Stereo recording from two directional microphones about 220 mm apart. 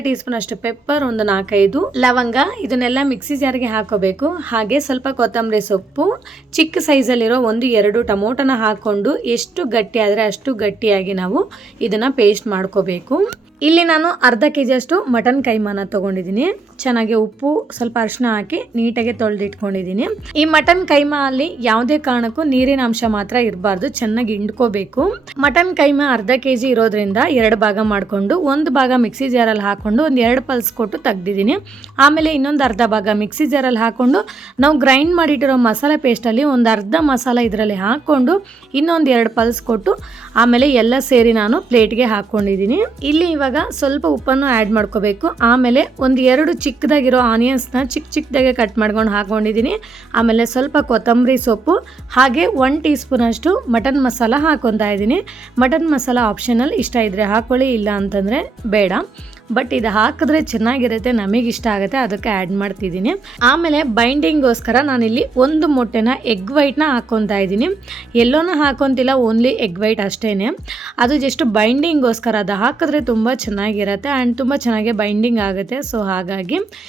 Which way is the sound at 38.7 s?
Centre (ahead or behind).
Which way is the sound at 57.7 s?
10° right (ahead or behind).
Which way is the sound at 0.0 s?
5° right (ahead or behind).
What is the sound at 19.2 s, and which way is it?
A woman's voice, 10° right (ahead or behind).